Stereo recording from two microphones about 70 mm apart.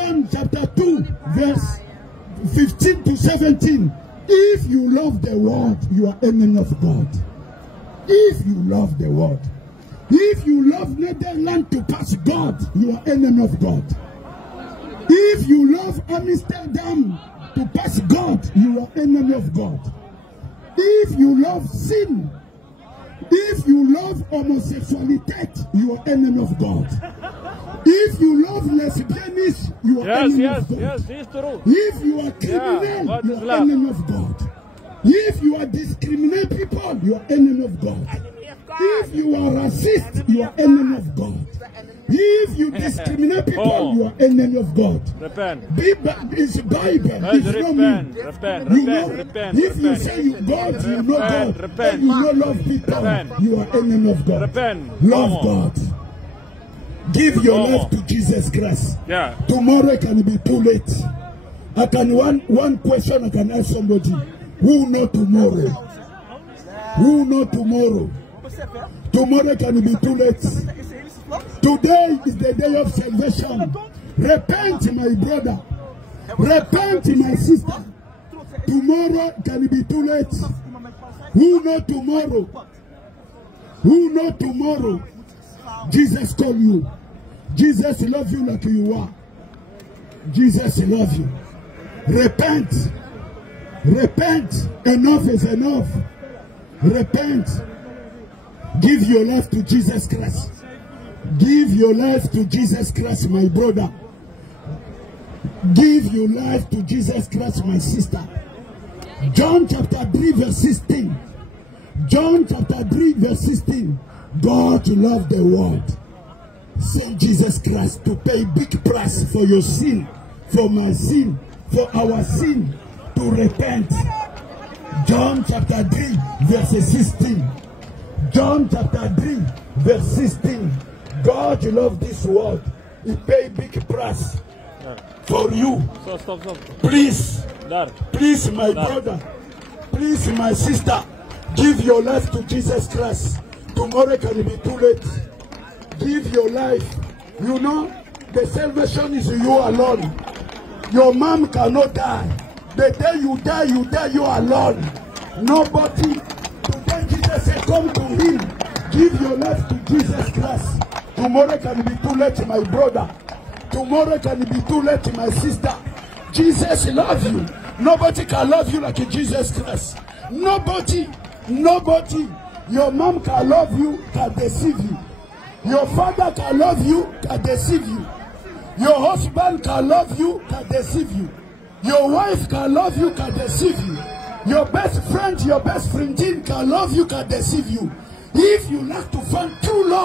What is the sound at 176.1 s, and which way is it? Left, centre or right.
Music, centre.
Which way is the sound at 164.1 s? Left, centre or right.
Centre.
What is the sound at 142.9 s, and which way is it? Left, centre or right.
A man's voice, centre.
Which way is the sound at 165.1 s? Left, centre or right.
Left.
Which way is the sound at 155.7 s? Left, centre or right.
Right.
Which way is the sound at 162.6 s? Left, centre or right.
Left.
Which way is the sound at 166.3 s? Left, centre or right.
Centre.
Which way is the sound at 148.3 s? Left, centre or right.
Right.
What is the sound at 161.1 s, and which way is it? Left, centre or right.
Speech, centre.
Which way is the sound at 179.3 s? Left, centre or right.
Centre.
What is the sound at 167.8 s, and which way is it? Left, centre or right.
Music, centre.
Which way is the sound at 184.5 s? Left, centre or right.
Centre.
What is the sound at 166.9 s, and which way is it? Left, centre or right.
A man's voice, centre.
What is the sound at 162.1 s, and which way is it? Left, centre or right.
A man's voice, centre.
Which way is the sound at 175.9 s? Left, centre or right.
Right.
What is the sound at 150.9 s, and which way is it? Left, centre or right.
A man's voice, centre.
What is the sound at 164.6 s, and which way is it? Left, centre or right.
Chopping, centre.